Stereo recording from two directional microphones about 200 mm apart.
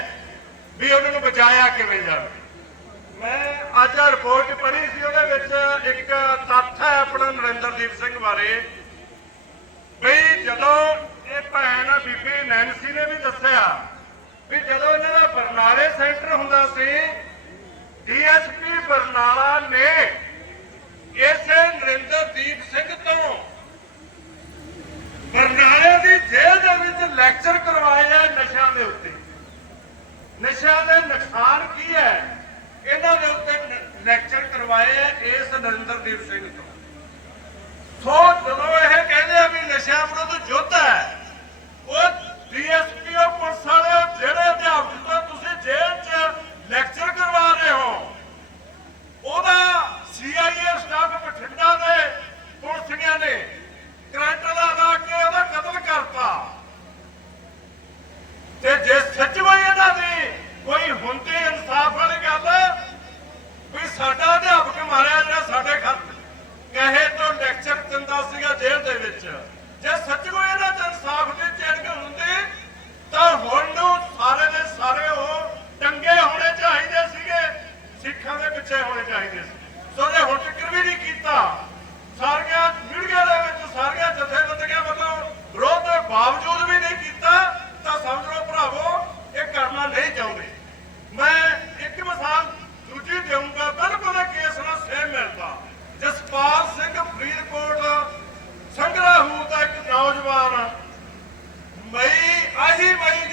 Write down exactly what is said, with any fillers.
ਵੀ ਉਹਨਾਂ ਨੂੰ ਬਚਾਇਆ ਕਿਵੇਂ ਜਾਵੇ। ਮੈਂ ਅੱਜ ਰਿਪੋਰਟ ਪੜ੍ਹੀ ਸੀ, ਉਹਦੇ ਵਿੱਚ ਇੱਕ ਤੱਥ ਹੈ ਆਪਣਾ ਨਰਿੰਦਰਦੀਪ ਸਿੰਘ ਬਾਰੇ, ਵੀ ਜਦੋਂ ਇਹ ਭੈਣ ਬੀਬੀ ਨੈਂਸੀ ਨੇ ਵੀ ਦੱਸਿਆ ਵੀ ਜਦੋਂ ਇਹਨਾਂ ਦਾ ਬਰਨਾਲੇ ਸੈਂਟਰ ਹੁੰਦਾ ਸੀ, ਡੀ ਐਸ ਪੀ ਬਰਨਾਲਾ ਨੇ ਇਸੇ ਨਰਿੰਦਰਦੀਪ ਸਿੰਘ ਤੋਂ ਬਰਨਾਲੇ ਦੀ ਜੇਲ੍ਹ ਦੇ ਵਿੱਚ ਲੈਕਚਰ ਕਰਵਾਏ ਆ ਨਸ਼ਿਆਂ ਦੇ ਉੱਤੇ। ਨਸ਼ਿਆਂ ਦੇ ਨੁਕਸਾਨ ਕੀ ਹੈ ਇਹਨਾਂ ਦੇ ਉੱਤੇ ਲੈਕਚਰ ਕਰਵਾਏ ਆ ਇਸ ਨਰਿੰਦਰਦੀਪ ਸਿੰਘ ਤੋਂ। ਸੋ ਜਦੋਂ ਇਹ ਕਹਿੰਦੇ ਆ ਵੀ ਨਸ਼ਿਆਂ ਵਿਰੁੱਧ ਯੁੱਧ ਹੈ, ਉਹ ਡੀ ਐਸ ਪੀ ਉਹ ਪੁਲਿਸ ਵਾਲੇ ਜਿਹੜੇ ਅਧਿਆਪਕ ਤੋਂ ਤੁਸੀਂ ਜੇਲ੍ਹ 'ਚ ਲੈਕਚਰ ਕਰਵਾ ਰਹੇ ਹੋ, ਉਹਦਾ ਸੀ ਆਈ ਏ ਸਟਾਫ ਬਠਿੰਡਾ ਦੇ ਪੁਲਿਸੀਆਂ ਨੇ ਕਰੰਟ ਲਾ ਕੇ ਉਹਦਾ ਕਤਲ ਕਰਤਾ। ਤੇ ਜੇ ਸੱਚਵਾਈ ਇਹਨਾਂ ਦੀ ਕੋਈ ਹੁੰਦੀ ਇਨਸਾਫ ਵਾਲੀ ਗੱਲ ਵੀ ਸਾਡਾ ਅਧਿਆਪਕ ਮਾਰਿਆ ਜਿਹੜਾ ਸਾਡੇ ਖਤ ਕਹੇ ਤੋਂ ਲੈਕਚਰ ਦਿੰਦਾ ਸੀਗਾ ਜੇਲ੍ਹ ਦੇ ਵਿੱਚ, ਜੇ ਸੱਚਵਾਈ ਇਹਨਾਂ ਚ ਇਨਸਾਫ ਦੀ ਚਿੰਗ ਹੁੰਦੀ ਤਾਂ ਹੁਣ ਨੂੰ ਸਾਰੇ ਦੇ ਸਾਰੇ ਉਹ ਟੰਗੇ ਹੋਣੇ ਚਾਹੀਦੇ ਸੀਗੇ, ਸਿੱਖਾਂ ਦੇ ਪਿੱਛੇ ਹੋਣੇ ਚਾਹੀਦੇ ਸੀ। ਸੋ ਜੇ ਹੁਣ ਤੱਕ ਵੀ ਨਹੀਂ ਕੀਤਾ, ਸਾਰੀਆਂ ਮੀਡੀਆ ਦੇ ਵਿੱਚ ਸਾਰੀਆਂ ਜਥੇਬੰਦੀਆਂ ਵੱਲੋਂ ਵਿਰੋਧ ਦੇ ਬਾਵਜੂਦ ਵੀ ਨਹੀਂ ਕੀਤਾ, ਤਾਂ ਸਮਝ ਲਓ ਭਰਾਵੋ ਇਹ ਕਰਨਾ ਨਹੀਂ ਚਾਹੁੰਦੇ। ਮੈਂ ਇੱਕ ਮਿਸਾਲ ਦੂਜੀ ਦੇਵਾਂਗਾ, ਬਿਲਕੁਲ ਕੇਸ ਨਾਲ ਸੇਮ ਮਿਲਦਾ। ਜਸਪਾਲ ਸਿੰਘ ਫਰੀਦਕੋਟ ਸੰਗਰਾਹੂ ਦਾ ਇੱਕ ਨੌਜਵਾਨ ਮਈ ਆਹੀ ਮਈ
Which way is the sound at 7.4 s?
5° left (ahead or behind).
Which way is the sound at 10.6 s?
10° right (ahead or behind).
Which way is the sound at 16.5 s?
30° left (ahead or behind).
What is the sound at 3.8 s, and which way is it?
A man's voice, 15° left (ahead or behind).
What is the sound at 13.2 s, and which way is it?
A man's voice, 15° left (ahead or behind).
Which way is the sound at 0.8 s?
30° left (ahead or behind).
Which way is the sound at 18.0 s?
15° left (ahead or behind).